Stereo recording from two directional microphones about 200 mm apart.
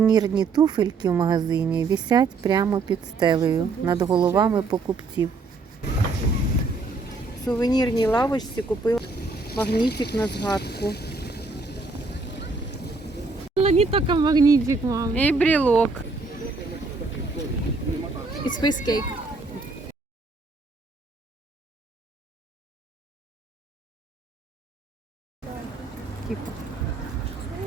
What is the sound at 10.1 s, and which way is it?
Speech, 55° left (ahead or behind).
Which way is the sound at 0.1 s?
20° right (ahead or behind).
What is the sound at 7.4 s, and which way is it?
A woman's voice, 20° left (ahead or behind).